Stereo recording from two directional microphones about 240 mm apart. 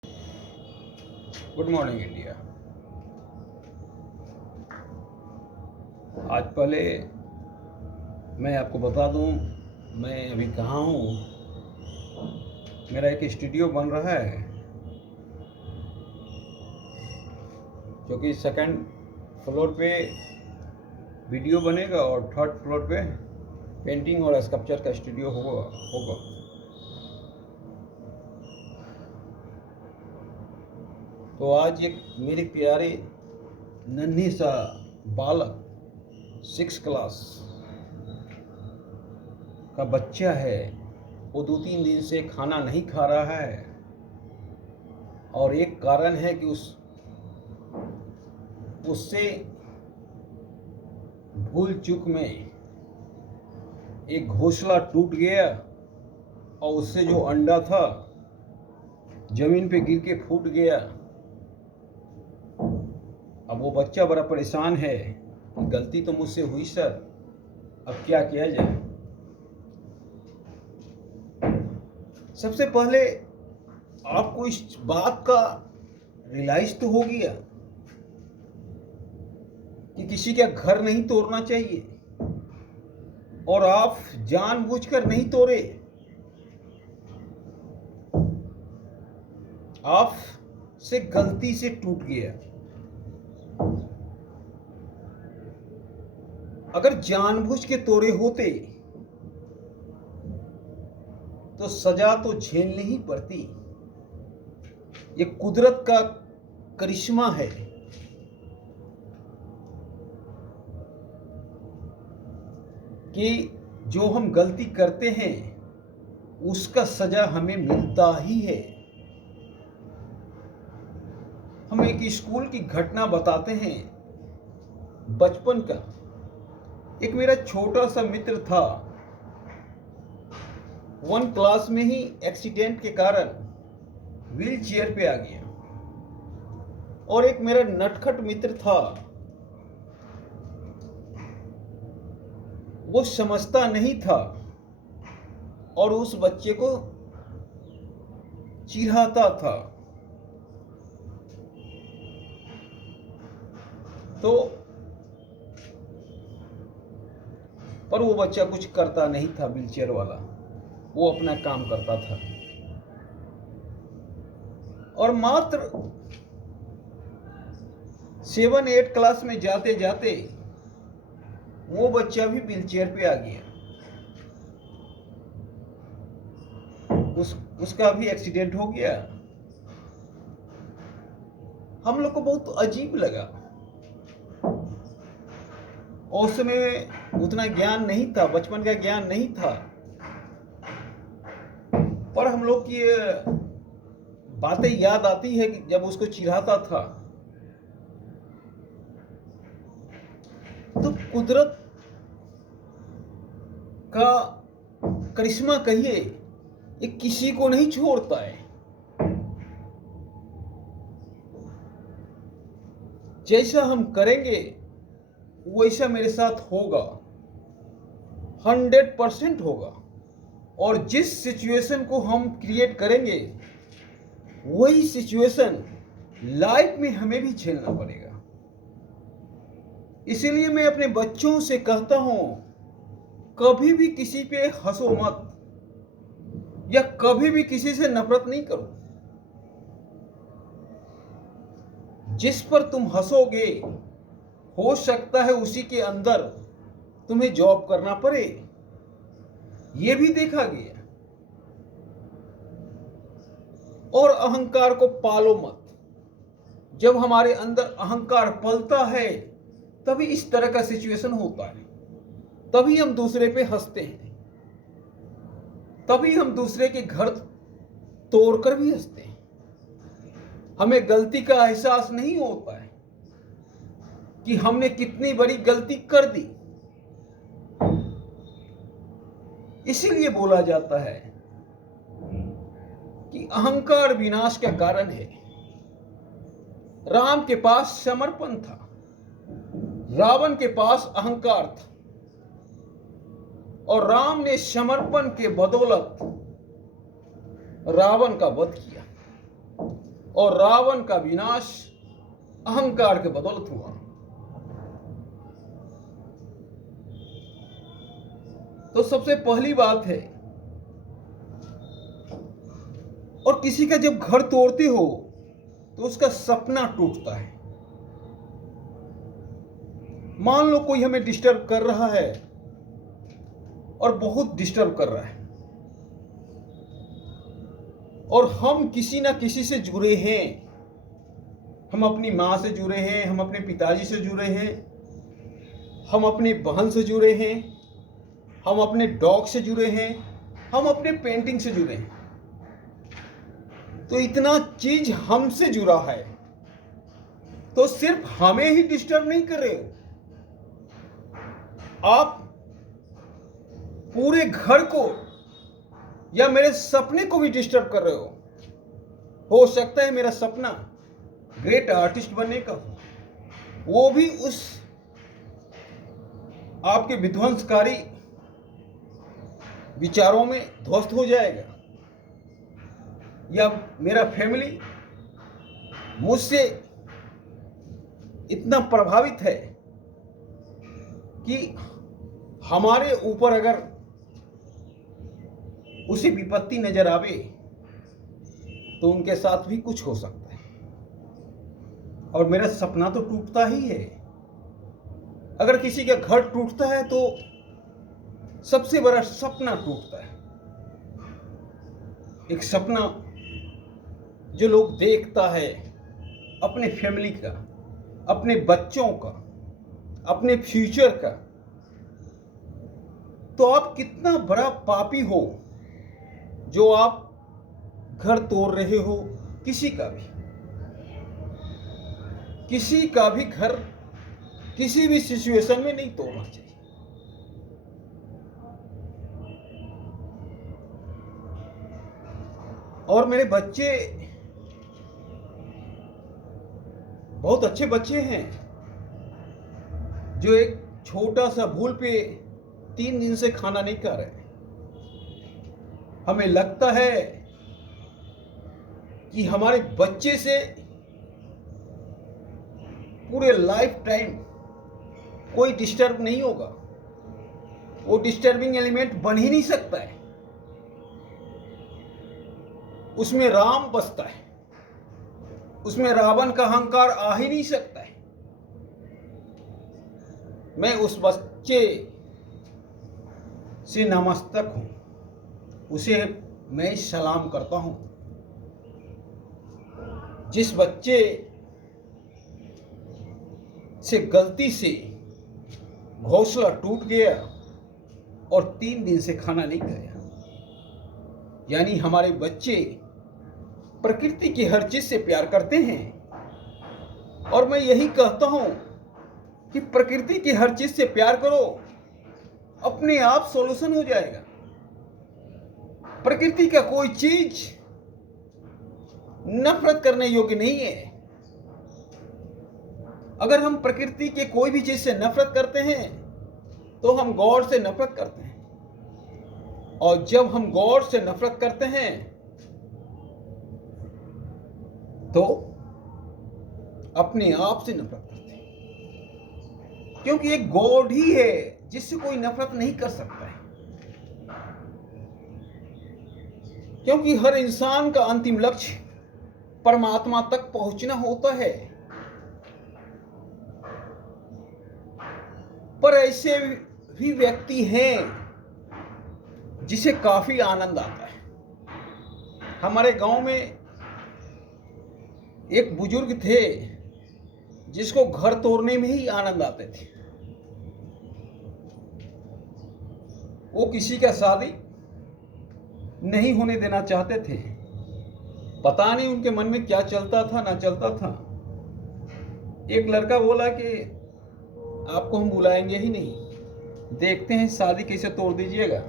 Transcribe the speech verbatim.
Good morning India. आज पहले मैं आपको बता दूं मैं अभी कहाँ हूँ। मेरा एक स्टूडियो बन रहा है जो कि सेकंड फ्लोर पे वीडियो बनेगा और थर्ड फ्लोर पे पेंटिंग और स्कल्पचर का स्टूडियो होगा होगा तो आज एक मेरी प्यारे नन्ही सा बालक सिक्स क्लास का बच्चा है, वो दो तीन दिन से खाना नहीं खा रहा है और एक कारण है कि उस उससे भूल चूक में एक घोंसला टूट गया और उससे जो अंडा था जमीन पे गिर के फूट गया। अब वो बच्चा बड़ा परेशान है कि गलती तो मुझसे हुई सर, अब क्या किया जाए। सबसे पहले आपको इस बात का रियलाइज तो हो गया कि किसी का घर नहीं तोड़ना चाहिए और आप जानबूझकर नहीं तोड़े। आप से गलती से टूट गया। अगर जानबूझ के तोड़े होते तो सजा तो झेलनी ही पड़ती। ये कुदरत का करिश्मा है। कि जो हम गलती करते हैं उसका सजा हमें मिलता ही है। हम एक स्कूल की घटना बताते हैं बचपन का। एक मेरा छोटा सा मित्र था, वन क्लास में ही एक्सीडेंट के कारण व्हील चेयर पे आ गया। और एक मेरा नटखट मित्र था, वो समझता नहीं था और उस बच्चे को चिढ़ाता था। तो पर वो बच्चा कुछ करता नहीं था, व्हीलचेयर वाला, वो अपना काम करता था। और मात्र सेवन एट क्लास में जाते जाते वो बच्चा भी व्हीलचेयर पे आ गया। उस उसका भी एक्सीडेंट हो गया। हम लोग को बहुत अजीब लगा। और उस समय उतना ज्ञान नहीं था, बचपन का ज्ञान नहीं था, पर हम लोग की बातें याद आती है कि जब उसको चिढ़ाता था। तो कुदरत का करिश्मा कहिए, ये किसी को नहीं छोड़ता है। जैसा हम करेंगे वैसा मेरे साथ होगा, हंड्रेड परसेंट होगा। और जिस सिचुएशन को हम क्रिएट करेंगे वही सिचुएशन लाइफ में हमें भी झेलना पड़ेगा। इसीलिए मैं अपने बच्चों से कहता हूं, कभी भी किसी पे हंसो मत या कभी भी किसी से नफरत नहीं करो। जिस पर तुम हंसोगे हो सकता है उसी के अंदर तुम्हें जॉब करना पड़े। यह भी देखा गया। और अहंकार को पालो मत। जब हमारे अंदर अहंकार पलता है तभी इस तरह का सिचुएशन होता है। तभी हम दूसरे पे हंसते हैं, तभी हम दूसरे के घर तोड़कर भी हंसते हैं। हमें गलती का एहसास नहीं होता है कि हमने कितनी बड़ी गलती कर दी। इसीलिए बोला जाता है कि अहंकार विनाश का कारण है। राम के पास समर्पण था, रावण के पास अहंकार था। और राम ने समर्पण के बदौलत रावण का वध किया और रावण का विनाश अहंकार के बदौलत हुआ। तो सबसे पहली बात है, और किसी का जब घर तोड़ते हो तो उसका सपना टूटता है। मान लो कोई हमें डिस्टर्ब कर रहा है और बहुत डिस्टर्ब कर रहा है, और हम किसी ना किसी से जुड़े हैं। हम अपनी माँ से जुड़े हैं, हम अपने पिताजी से जुड़े हैं, हम अपनी बहन से जुड़े हैं, हम अपने डॉग से जुड़े हैं, हम अपने पेंटिंग से जुड़े हैं। तो इतना चीज हमसे जुड़ा है, तो सिर्फ हमें ही डिस्टर्ब नहीं कर रहे हो, आप पूरे घर को या मेरे सपने को भी डिस्टर्ब कर रहे हो। हो सकता है मेरा सपना ग्रेट आर्टिस्ट बनने का हो, वो भी उस आपके विध्वंसकारी विचारों में ध्वस्त हो जाएगा, या मेरा फैमिली मुझसे इतना प्रभावित है कि हमारे ऊपर अगर उसे विपत्ति नजर आवे तो उनके साथ भी कुछ हो सकता है, और मेरा सपना तो टूटता ही है। अगर किसी का घर टूटता है तो सबसे बड़ा सपना टूटता है। एक सपना जो लोग देखता है अपने फैमिली का, अपने बच्चों का, अपने फ्यूचर का, तो आप कितना बड़ा पापी हो जो आप घर तोड़ रहे हो। किसी का भी किसी का भी घर किसी भी सिचुएशन में नहीं तोड़ना चाहिए। और मेरे बच्चे बहुत अच्छे बच्चे हैं जो एक छोटा सा भूल पे तीन दिन से खाना नहीं खा रहे। हमें लगता है कि हमारे बच्चे से पूरे लाइफ टाइम कोई डिस्टर्ब नहीं होगा, वो डिस्टर्बिंग एलिमेंट बन ही नहीं सकता है, उसमें राम बसता है, उसमें रावण का अहंकार आ ही नहीं सकता है। मैं उस बच्चे से नमस्तक हूं, उसे मैं सलाम करता हूं। जिस बच्चे से गलती से घोंसला टूट गया और तीन दिन से खाना नहीं खाया, यानी हमारे बच्चे प्रकृति की हर चीज से प्यार करते हैं। और मैं यही कहता हूं कि प्रकृति की हर चीज से प्यार करो, अपने आप सॉल्यूशन हो जाएगा। प्रकृति का कोई चीज नफरत करने योग्य नहीं है। अगर हम प्रकृति के कोई भी चीज से नफरत करते हैं तो हम गॉड से नफरत करते हैं, और जब हम गॉड से नफरत करते हैं तो अपने आप से नफरत करते हैं, क्योंकि एक गॉड ही है जिससे कोई नफरत नहीं कर सकता है। क्योंकि हर इंसान का अंतिम लक्ष्य परमात्मा तक पहुंचना होता है, पर ऐसे भी व्यक्ति हैं जिसे काफी आनंद आता है। हमारे गांव में एक बुजुर्ग थे जिसको घर तोड़ने में ही आनंद आते थे। वो किसी का शादी नहीं होने देना चाहते थे। पता नहीं उनके मन में क्या चलता था ना चलता था। एक लड़का बोला कि आपको हम बुलाएंगे ही नहीं, देखते हैं शादी कैसे तोड़ दीजिएगा।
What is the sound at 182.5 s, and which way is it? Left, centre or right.
A man's voice, centre.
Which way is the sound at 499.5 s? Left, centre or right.
Centre.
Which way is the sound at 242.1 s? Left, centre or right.
Centre.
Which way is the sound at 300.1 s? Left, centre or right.
Centre.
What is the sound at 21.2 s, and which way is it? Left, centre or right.
A man's voice, centre.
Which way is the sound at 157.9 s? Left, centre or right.
Centre.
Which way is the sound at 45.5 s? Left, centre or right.
Centre.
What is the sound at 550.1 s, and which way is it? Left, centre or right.
Speech, centre.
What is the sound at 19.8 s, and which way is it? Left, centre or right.
A man's voice, centre.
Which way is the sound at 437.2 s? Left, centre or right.
Left.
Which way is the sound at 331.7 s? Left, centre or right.
Centre.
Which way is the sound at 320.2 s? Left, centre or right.
Centre.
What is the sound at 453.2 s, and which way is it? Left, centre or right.
A man's voice, centre.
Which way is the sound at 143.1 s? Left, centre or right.
Centre.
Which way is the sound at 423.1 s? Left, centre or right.
Centre.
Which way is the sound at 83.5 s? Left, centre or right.
Centre.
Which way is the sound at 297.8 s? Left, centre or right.
Centre.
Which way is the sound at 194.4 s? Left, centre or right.
Centre.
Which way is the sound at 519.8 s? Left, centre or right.
Centre.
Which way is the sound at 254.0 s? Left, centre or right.
Centre.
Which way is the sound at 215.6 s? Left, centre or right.
Centre.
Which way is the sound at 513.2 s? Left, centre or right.
Centre.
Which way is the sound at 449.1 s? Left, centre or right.
Centre.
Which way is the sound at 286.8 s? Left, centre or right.
Centre.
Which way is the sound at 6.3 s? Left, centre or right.
Centre.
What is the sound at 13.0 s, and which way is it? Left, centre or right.
A man's voice, centre.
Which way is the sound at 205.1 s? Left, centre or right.
Centre.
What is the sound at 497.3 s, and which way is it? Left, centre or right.
Speech, centre.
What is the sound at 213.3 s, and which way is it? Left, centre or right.
A man's voice, left.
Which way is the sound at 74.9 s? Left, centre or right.
Centre.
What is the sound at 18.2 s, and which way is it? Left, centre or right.
Speech, centre.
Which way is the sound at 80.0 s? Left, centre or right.
Centre.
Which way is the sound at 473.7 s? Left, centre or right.
Centre.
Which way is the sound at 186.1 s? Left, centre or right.
Centre.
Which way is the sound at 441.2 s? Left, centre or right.
Centre.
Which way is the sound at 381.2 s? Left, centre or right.
Centre.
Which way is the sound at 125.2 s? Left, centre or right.
Left.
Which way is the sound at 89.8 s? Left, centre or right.
Centre.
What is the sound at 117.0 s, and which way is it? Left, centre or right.
Speech, centre.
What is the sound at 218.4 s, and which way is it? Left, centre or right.
A woman's voice, centre.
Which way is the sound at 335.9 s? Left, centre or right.
Centre.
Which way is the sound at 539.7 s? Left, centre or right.
Centre.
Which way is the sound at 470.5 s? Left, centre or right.
Left.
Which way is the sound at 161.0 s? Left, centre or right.
Centre.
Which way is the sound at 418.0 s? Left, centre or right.
Left.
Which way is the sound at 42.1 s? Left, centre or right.
Centre.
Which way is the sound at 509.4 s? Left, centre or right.
Centre.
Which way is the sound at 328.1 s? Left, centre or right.
Left.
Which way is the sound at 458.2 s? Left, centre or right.
Centre.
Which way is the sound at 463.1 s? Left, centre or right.
Centre.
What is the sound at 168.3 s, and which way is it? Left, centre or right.
A man's voice, centre.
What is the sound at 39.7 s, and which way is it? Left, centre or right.
Speech, centre.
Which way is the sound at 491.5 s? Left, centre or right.
Centre.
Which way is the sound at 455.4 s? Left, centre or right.
Centre.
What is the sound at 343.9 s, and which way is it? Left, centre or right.
A man's voice, centre.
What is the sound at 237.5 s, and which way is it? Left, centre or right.
A man's voice, centre.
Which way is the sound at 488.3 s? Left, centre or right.
Centre.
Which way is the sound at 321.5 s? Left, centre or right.
Centre.